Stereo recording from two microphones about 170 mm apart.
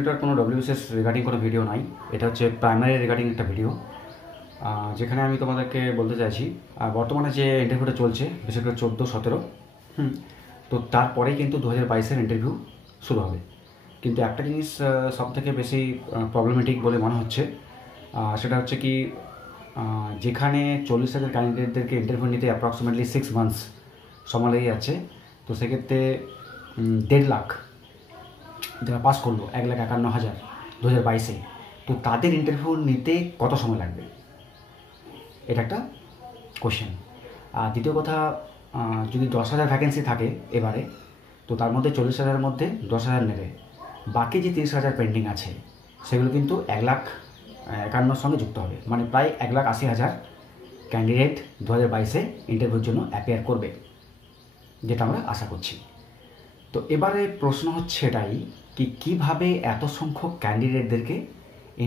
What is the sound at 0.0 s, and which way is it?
Speech, 10° left (ahead or behind).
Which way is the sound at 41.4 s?
10° left (ahead or behind).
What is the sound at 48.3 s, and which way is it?
Speech, 15° left (ahead or behind).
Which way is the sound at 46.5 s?
15° left (ahead or behind).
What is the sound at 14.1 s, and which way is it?
Speech, 15° left (ahead or behind).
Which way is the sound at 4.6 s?
15° left (ahead or behind).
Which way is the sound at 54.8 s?
10° left (ahead or behind).